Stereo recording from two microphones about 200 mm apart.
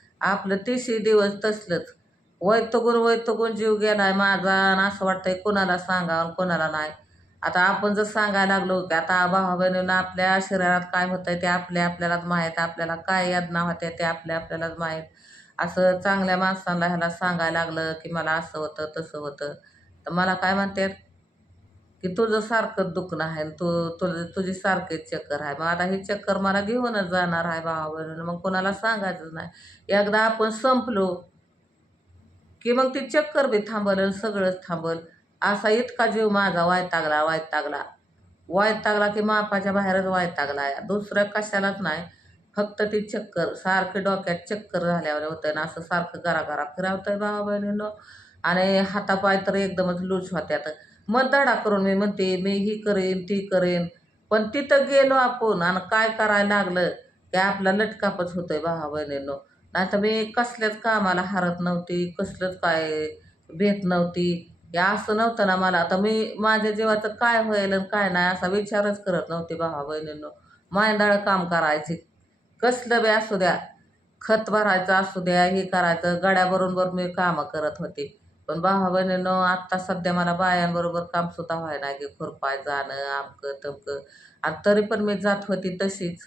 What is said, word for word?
आपलं तिशी दिवस तसलंच वैतगून वैतगून जीव गेलाय माझा आणि असं वाटतंय कोणाला सांगावं आणि कोणाला नाही. आता आपण जर सांगायला लागलो की आता भावा बहिणींना आपल्या शरीरात काय होतंय ते आपल्या आपल्यालाच माहीत, आपल्याला काय यातना होत्या ते आपल्या आपल्यालाच माहीत. असं चांगल्या माणसांना ह्याला सांगायला लागलं की मला असं होतं तसं होतं तर मला काय म्हणतात की तुझं सारखं दुखणं आहे, तू तुझं तुझी सारखेच चक्कर आहे. मग आता ही चक्कर मला घेऊनच जाणार आहे भावा बहिणीनं, मग कोणाला सांगायचंच नाही. एकदा आपण संपलो की मग ती चक्कर बी थांबल आणि सगळंच थांबल. असा इतका जीव माझा वैतागला वैतागला वैतागला की मापाच्या बाहेरच वैतागला. दुसरं कशालाच नाही, फक्त ती चक्कर सारखी डोक्यात चक्कर झाल्यावर होतं ना, असं सारखं गरागरा फिरावतंय भावा बहिणीनं आणि हातापाय तर एकदमच लूज होत्यात. मग धडा करून मी म्हणते मी ही करेन ती करेन, पण तिथं गेलो आपण आणि काय करायला लागलं की आपला लटकापच होतोय भावा बहिणीनं. नाही तर मी कसल्याच कामाला हरत नव्हती, कसलंच काय भेट नव्हती, हे असं नव्हतं ना मला. आता मी माझ्या जीवाचं काय होईल आणि काय नाही असा विचारच करत नव्हते भावा बहिणीनं. मांडाळ काम करायचे कसलं बी असू द्या, खत भरायचं असू द्या, हे करायचं, गड्याबरोबर मी कामं करत होते. पण भावा बहिणीनं आत्ता सध्या मला बायांबरोबर काम सुद्धा व्हायला नाही की खुरपाय जाणं आमकं तमकं, आणि तरी पण मी जात होती तशीच.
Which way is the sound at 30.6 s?
5° left (ahead or behind).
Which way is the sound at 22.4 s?
5° left (ahead or behind).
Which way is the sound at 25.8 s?
20° left (ahead or behind).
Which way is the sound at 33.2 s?
Centre (ahead or behind).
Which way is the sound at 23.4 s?
20° left (ahead or behind).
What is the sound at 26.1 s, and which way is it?
Speech, 5° left (ahead or behind).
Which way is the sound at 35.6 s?
20° left (ahead or behind).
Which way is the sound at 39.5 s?
5° left (ahead or behind).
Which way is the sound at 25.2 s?
Centre (ahead or behind).